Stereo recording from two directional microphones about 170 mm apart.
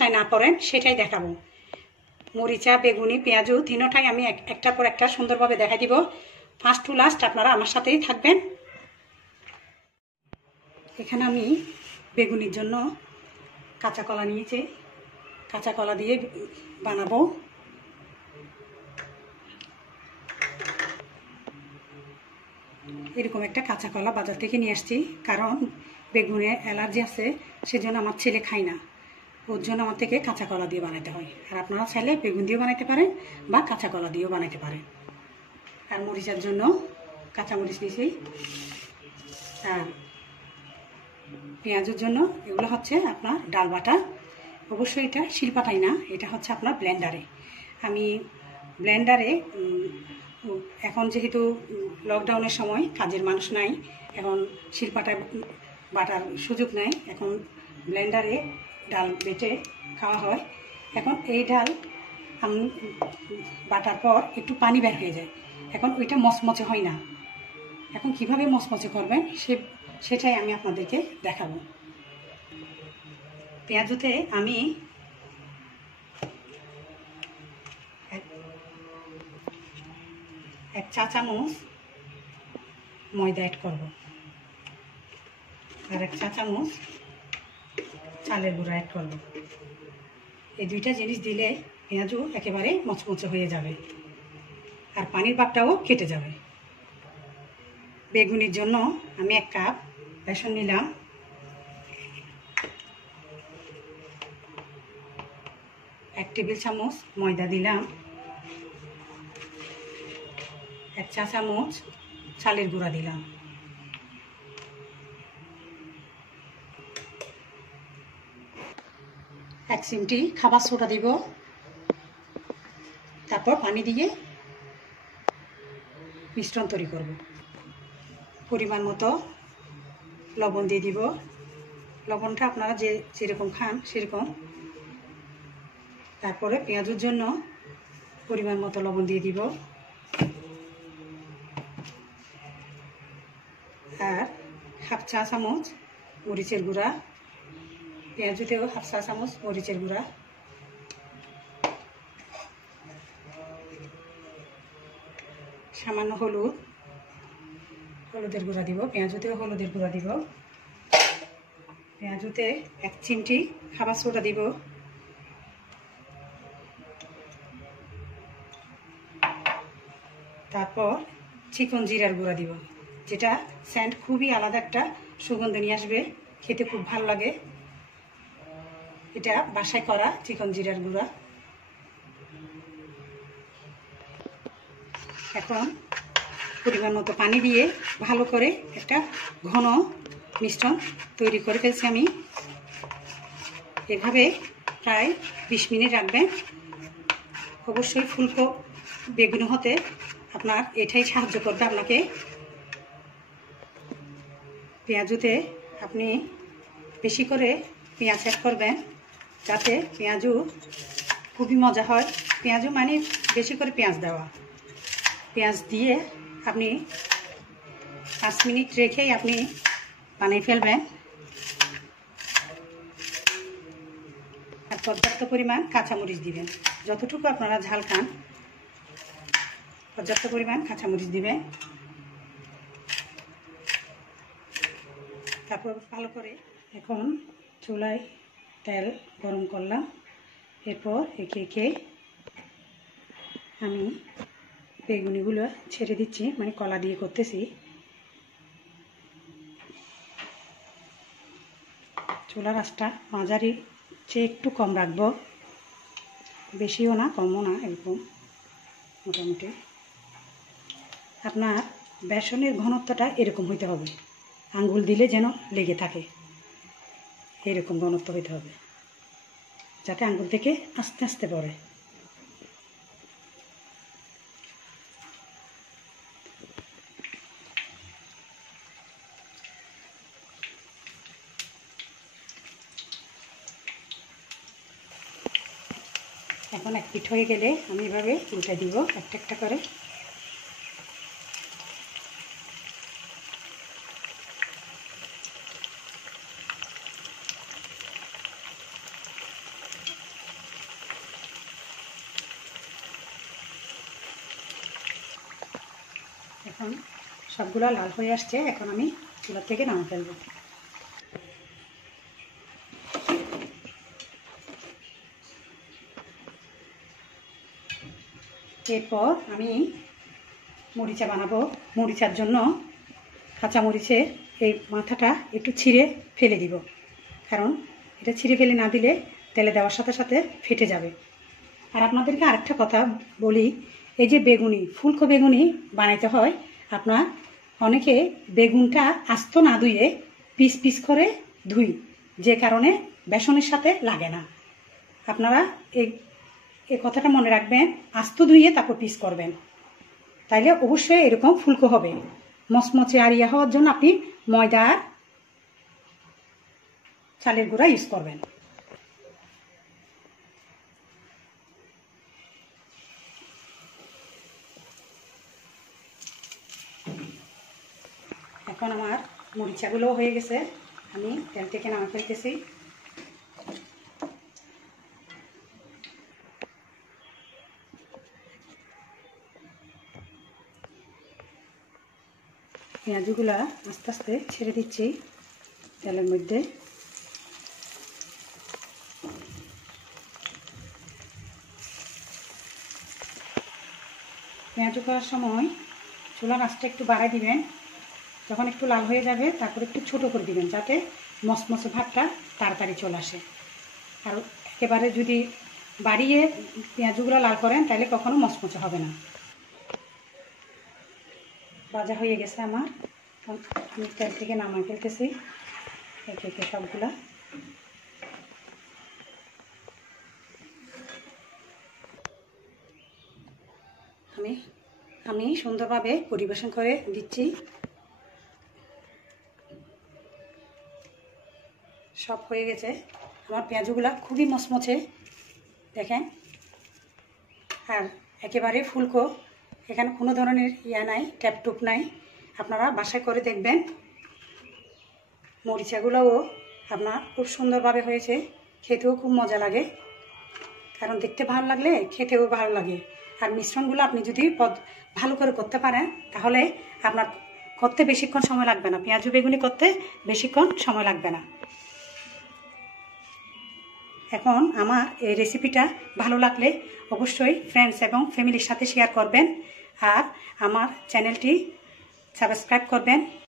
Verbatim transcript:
না পড়েন সেটাই দেখাবো। মরিচা, বেগুনি, পেঁয়াজু তিনটাই আমি একটার পর একটা সুন্দরভাবে দেখাই দিব। ফার্স্ট টু লাস্ট আপনারা আমার সাথেই থাকবেন। এখানে আমি বেগুনির জন্য কাঁচা কলা নিয়েছি, কাঁচা কলা দিয়ে বানাবো। এরকম একটা কাঁচা কলা বাজার থেকে নিয়ে আসছি, কারণ বেগুনে অ্যালার্জি আছে, সেজন্য আমার ছেলে খায় না, ওর জন্য আমার থেকে কাঁচা কলা দিয়ে বানাতে হয়। আর আপনারা চাইলে বেগুন দিয়েও বানাতে পারেন বা কাঁচা কলা দিয়েও বানাতে পারেন। আর মরিচার জন্য কাঁচামরিচ নিয়েছি, আর পেঁয়াজের জন্য এগুলো হচ্ছে আপনার ডাল বাটা। অবশ্যই এটা শিলপাটাই না, এটা হচ্ছে আপনার ব্লেন্ডারে। আমি ব্লেন্ডারে এখন যেহেতু লকডাউনের সময় কাজের মানুষ নাই, এখন শিলপাটায় বাটার সুযোগ নাই, এখন ব্লেন্ডারে ডাল বেটে খাওয়া হয়। এখন এই ডাল আমি বাটার পর একটু পানি বের হয়ে যায়, এখন ওইটা মচমচে হয় না। এখন কিভাবে মচমচে করবেন সে সেটাই আমি আপনাদেরকে দেখাবো। পেঁয়াজুতে আমি এক চা চামচ ময়দা অ্যাড করব, আর এক চা চামচ চালের গুঁড়া অ্যাড করব। এই দুইটা জিনিস দিলে পেঁয়াজু একেবারে মচমচে হয়ে যাবে, আর পানির ভাবটাও কেটে যাবে। বেগুনির জন্য আমি এক কাপ বেসন নিলাম, এক টেবিল চামচ ময়দা দিলাম, এক চা চামচ চালের গুঁড়া দিলাম, এক চিমটি খাবার সোডা দিব, তারপর পানি দিয়ে মিশ্রণ তৈরি করব। পরিমাণ মতো লবণ দিয়ে দিব, লবণটা আপনারা যে যেরকম খান সেরকম। তারপরে পেঁয়াজের জন্য পরিমাণ মতো লবণ দিয়ে দিব, আর হাফ চা চামচ মরিচের গুঁড়া, পেঁয়াজুতেও হাফ চা চামচ মরিচের গুঁড়া, সামান্য হলুদ, হলুদের গুঁড়া দিব, পেঁয়াজুতেও হলুদের গুঁড়া দিব, পেঁয়াজুতে এক চিমটি খাবার সোডা দিব, তারপর চিকন জিরার গুঁড়া দিব, যেটা সেন্ট খুবই আলাদা একটা সুগন্ধ নিয়ে আসবে, খেতে খুব ভালো লাগে। এটা বাসায় করা চিকন জিরার গুঁড়া। এখন পরিমাণ মতো পানি দিয়ে ভালো করে একটা ঘন মিশ্রণ তৈরি করে ফেলছি আমি। এভাবে প্রায় বিশ মিনিট রাখবেন। অবশ্যই ফুলকো বেগুনি হতে আপনার এটাই সাহায্য করবে আপনাকে। পেঁয়াজুতে আপনি বেশি করে পেঁয়াজ অ্যাড করবেন, যাতে পেঁয়াজু খুবই মজা হয়। পেঁয়াজু মানে বেশি করে পেঁয়াজ দেওয়া। পেঁয়াজ দিয়ে আপনি পাঁচ মিনিট রেখেই আপনি বানিয়ে ফেলবেন। আর পর্যাপ্ত পরিমাণ কাঁচামরিচ দিবেন, যতটুকু আপনারা ঝাল খান পর্যাপ্ত পরিমাণ কাঁচামরিচ দিবেন। তারপর ভালো করে এখন চুলায় তেল গরম করলাম। এরপর একে একে আমি বেগুনিগুলো ছেড়ে দিচ্ছি, মানে কলা দিয়ে করতেছি। চুলার আঁচটা মাঝারি চেয়ে একটু কম রাখবো, বেশিও না কমও না, এরকম মোটামুটি। আপনার বেসনের ঘনত্বটা এরকম হইতে হবে, আঙ্গুল দিলে যেন লেগে থাকে, এরকম ঘনত্ব হইতে হবে, যাতে আঙ্গুল থেকে আস্তে আস্তে পড়ে। এখন এক পিঠ হয়ে গেলে আমি এভাবে উল্টে দিব একটা একটা করে। এখন সবগুলো লাল হয়ে আসছে, এখন আমি চুলা থেকে নামিয়ে ফেলবো। এরপর আমি মরিচা বানাবো। মরিচার জন্য কাঁচা মরিচের এই মাথাটা একটু ছিঁড়ে ফেলে দিব, কারণ এটা ছিঁড়ে ফেলে না দিলে তেলে দেওয়ার সাথে সাথে ফেটে যাবে। আর আপনাদেরকে আরেকটা কথা বলি, এই যে বেগুনি, ফুলকো বেগুনি বানাইতে হয়, আপনার অনেকে বেগুনটা আস্ত না ধুয়ে পিস পিস করে ধুই, যে কারণে বেসনের সাথে লাগে না। আপনারা এই এই কথাটা মনে রাখবেন, আস্ত ধুইয়ে তারপর পিস করবেন, তাইলে অবশ্যই এরকম ফুলকো হবে। মচমচে আরিয়া হওয়ার জন্য আপনি ময়দা আর চালের গুঁড়া ইউজ করবেন। এখন আমার মরিচাগুলো হয়ে গেছে, আমি তেল থেকে নামিয়ে ফেলতেছি। পেঁয়াজগুলা আস্তে আস্তে ছেড়ে দিচ্ছি তেলের মধ্যে। পেঁয়াজ করার সময় চুলার আঁচটা একটু বাড়াই দিবেন, যখন একটু লাল হয়ে যাবে তারপর একটু ছোট করে দিবেন, যাতে মচমচে ভাবটা তাড়াতাড়ি চলে আসে। আর একেবারে যদি বাড়িয়ে পেঁয়াজগুলো লাল করেন তাহলে কখনো মচমচে হবে না। ভাজা হয়ে গেছে আমার, আমি তেল থেকে নামাই ফেলতেছি একে একে সবগুলা। আমি আমি সুন্দরভাবে পরিবেশন করে দিচ্ছি। সব হয়ে গেছে আমার পেঁয়াজগুলা, খুবই মচমচে দেখেন, আর একেবারে ফুলকো, এখানে কোনো ধরনের ইয়া নাই, ট্যাপটুপ নাই। আপনারা বাসায় করে দেখবেন। মরিচাগুলোও আপনার খুব সুন্দরভাবে হয়েছে, খেতেও খুব মজা লাগে, কারণ দেখতে ভালো লাগলে খেতেও ভালো লাগে। আর মিশ্রণগুলো আপনি যদি ভালো করে করতে পারেন তাহলে আপনার করতে বেশিক্ষণ সময় লাগবে না, পেঁয়াজ বেগুনি করতে বেশিক্ষণ সময় লাগবে না। এখন আমার এই রেসিপিটা ভালো লাগলে অবশ্যই ফ্রেন্ডস এবং ফ্যামিলির সাথে শেয়ার করবেন, আর আমার চ্যানেলটি সাবস্ক্রাইব করবেন।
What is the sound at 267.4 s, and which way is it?
Speech, 35° left (ahead or behind).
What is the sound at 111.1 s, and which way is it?
Speech, 65° right (ahead or behind).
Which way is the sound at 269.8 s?
35° left (ahead or behind).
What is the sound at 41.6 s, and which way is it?
Speech, 60° right (ahead or behind).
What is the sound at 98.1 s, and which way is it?
Speech, 60° right (ahead or behind).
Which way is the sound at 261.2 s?
40° left (ahead or behind).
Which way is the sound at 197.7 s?
60° right (ahead or behind).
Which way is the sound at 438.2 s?
60° right (ahead or behind).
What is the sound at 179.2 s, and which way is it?
A woman's voice, 55° right (ahead or behind).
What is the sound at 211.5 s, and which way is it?
Speech, 55° right (ahead or behind).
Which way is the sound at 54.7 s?
55° right (ahead or behind).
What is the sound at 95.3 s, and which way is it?
Speech, 50° right (ahead or behind).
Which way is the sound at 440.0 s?
60° right (ahead or behind).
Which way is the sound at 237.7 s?
35° left (ahead or behind).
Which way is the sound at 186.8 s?
55° right (ahead or behind).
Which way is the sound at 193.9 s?
55° right (ahead or behind).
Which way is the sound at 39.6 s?
55° right (ahead or behind).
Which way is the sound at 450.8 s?
60° right (ahead or behind).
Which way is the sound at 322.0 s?
35° left (ahead or behind).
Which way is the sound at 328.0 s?
35° left (ahead or behind).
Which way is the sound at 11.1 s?
65° right (ahead or behind).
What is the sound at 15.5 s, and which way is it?
A woman's voice, 65° right (ahead or behind).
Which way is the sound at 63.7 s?
60° right (ahead or behind).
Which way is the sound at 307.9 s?
40° left (ahead or behind).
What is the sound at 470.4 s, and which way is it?
Speech, 50° right (ahead or behind).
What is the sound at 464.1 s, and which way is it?
Speech, 60° right (ahead or behind).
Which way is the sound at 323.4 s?
30° left (ahead or behind).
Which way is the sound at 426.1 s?
60° right (ahead or behind).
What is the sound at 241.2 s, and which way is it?
A woman's voice, 40° left (ahead or behind).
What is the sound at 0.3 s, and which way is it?
A woman's voice, 65° right (ahead or behind).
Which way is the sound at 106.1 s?
65° right (ahead or behind).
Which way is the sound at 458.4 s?
15° right (ahead or behind).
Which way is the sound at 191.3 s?
60° right (ahead or behind).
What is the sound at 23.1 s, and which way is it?
A woman's voice, 65° right (ahead or behind).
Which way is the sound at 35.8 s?
70° right (ahead or behind).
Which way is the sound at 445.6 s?
65° right (ahead or behind).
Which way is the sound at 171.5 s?
55° right (ahead or behind).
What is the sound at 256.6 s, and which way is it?
A woman's voice, 35° left (ahead or behind).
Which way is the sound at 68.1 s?
55° right (ahead or behind).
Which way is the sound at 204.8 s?
60° right (ahead or behind).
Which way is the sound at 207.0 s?
65° right (ahead or behind).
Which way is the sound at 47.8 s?
60° right (ahead or behind).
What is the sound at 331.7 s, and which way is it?
A woman's voice, 35° left (ahead or behind).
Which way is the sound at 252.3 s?
35° left (ahead or behind).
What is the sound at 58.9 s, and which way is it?
Speech, 60° right (ahead or behind).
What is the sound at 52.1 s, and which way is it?
Speech, 45° right (ahead or behind).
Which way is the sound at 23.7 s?
55° right (ahead or behind).